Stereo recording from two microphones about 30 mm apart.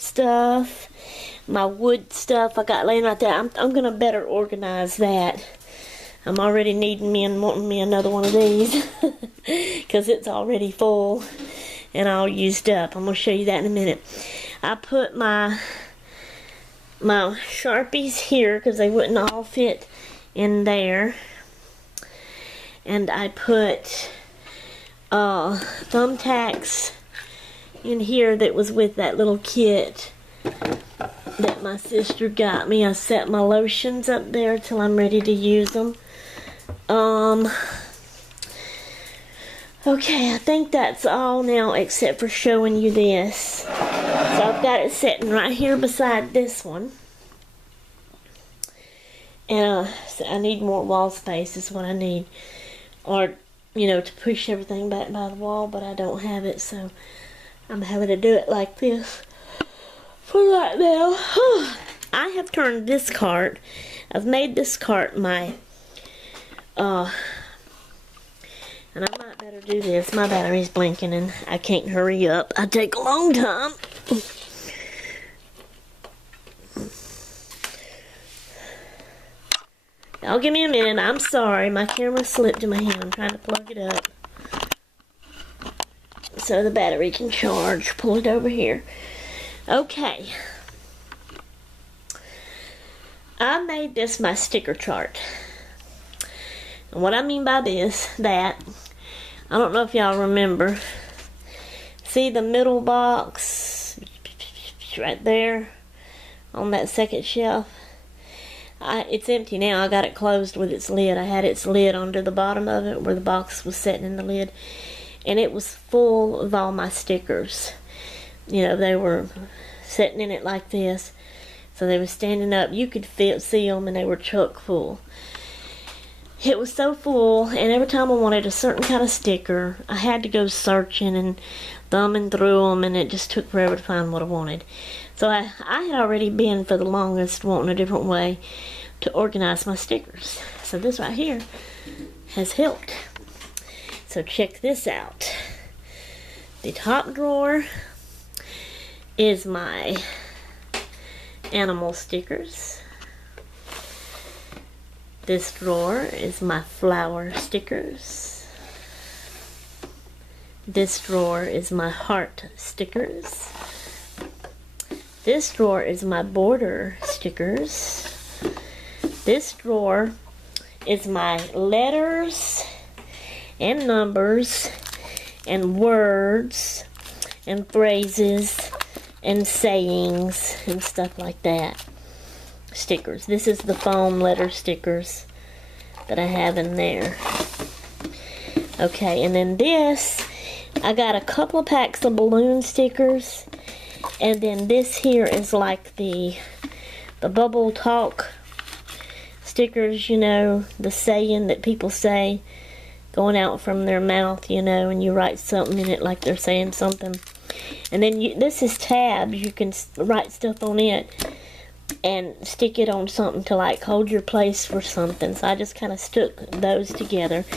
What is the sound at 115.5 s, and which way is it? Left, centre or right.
Speech, centre.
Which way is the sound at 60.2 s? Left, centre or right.
Left.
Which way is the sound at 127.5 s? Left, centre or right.
Left.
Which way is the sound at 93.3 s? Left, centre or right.
Left.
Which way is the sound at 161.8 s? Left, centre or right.
Left.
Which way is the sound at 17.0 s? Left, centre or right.
Centre.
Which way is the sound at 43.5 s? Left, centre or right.
Centre.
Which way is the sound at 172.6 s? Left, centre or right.
Centre.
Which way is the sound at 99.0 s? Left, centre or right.
Centre.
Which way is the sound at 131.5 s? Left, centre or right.
Centre.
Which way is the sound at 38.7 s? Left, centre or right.
Left.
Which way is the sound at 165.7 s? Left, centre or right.
Left.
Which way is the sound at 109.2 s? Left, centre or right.
Centre.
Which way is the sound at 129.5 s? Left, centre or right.
Left.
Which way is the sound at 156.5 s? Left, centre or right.
Centre.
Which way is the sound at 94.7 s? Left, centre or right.
Centre.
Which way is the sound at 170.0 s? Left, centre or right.
Centre.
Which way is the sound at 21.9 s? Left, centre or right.
Centre.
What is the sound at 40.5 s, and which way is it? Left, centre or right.
A woman's voice, centre.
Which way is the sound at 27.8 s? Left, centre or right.
Left.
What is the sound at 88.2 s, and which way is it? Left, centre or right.
Speech, left.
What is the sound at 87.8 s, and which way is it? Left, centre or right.
A woman's voice, left.